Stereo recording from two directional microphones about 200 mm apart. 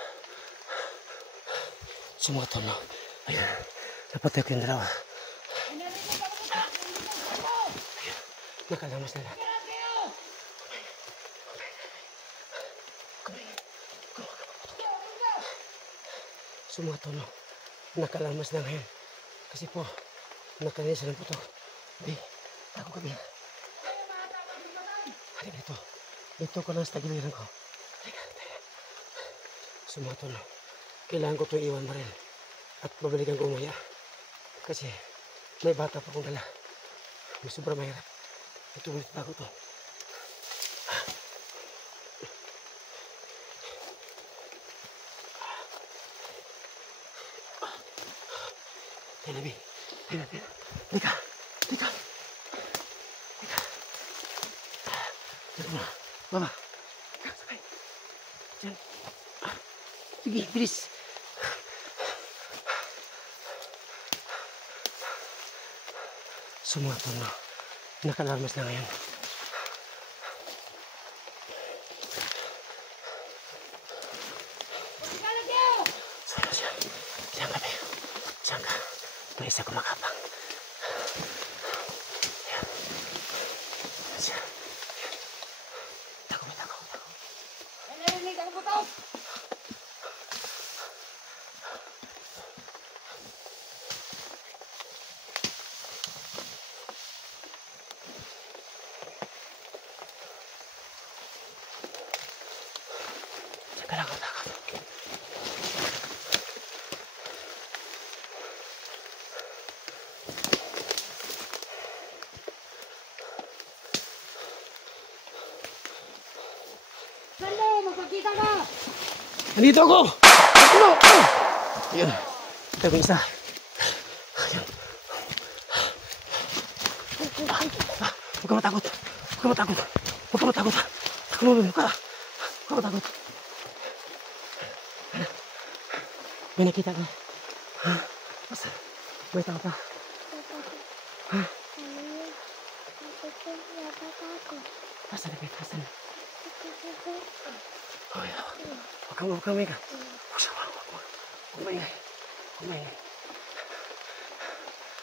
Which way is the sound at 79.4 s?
10° left (ahead or behind).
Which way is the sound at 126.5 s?
15° left (ahead or behind).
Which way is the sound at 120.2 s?
Centre (ahead or behind).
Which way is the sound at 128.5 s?
5° right (ahead or behind).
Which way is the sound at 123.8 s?
40° left (ahead or behind).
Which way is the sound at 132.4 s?
5° right (ahead or behind).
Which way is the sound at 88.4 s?
5° right (ahead or behind).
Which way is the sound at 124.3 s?
15° left (ahead or behind).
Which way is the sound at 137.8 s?
15° right (ahead or behind).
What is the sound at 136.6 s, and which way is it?
Speech, 30° right (ahead or behind).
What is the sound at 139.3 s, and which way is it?
Speech, 10° right (ahead or behind).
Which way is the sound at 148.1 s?
5° right (ahead or behind).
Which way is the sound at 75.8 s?
10° left (ahead or behind).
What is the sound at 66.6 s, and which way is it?
Speech, 5° left (ahead or behind).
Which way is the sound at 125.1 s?
20° left (ahead or behind).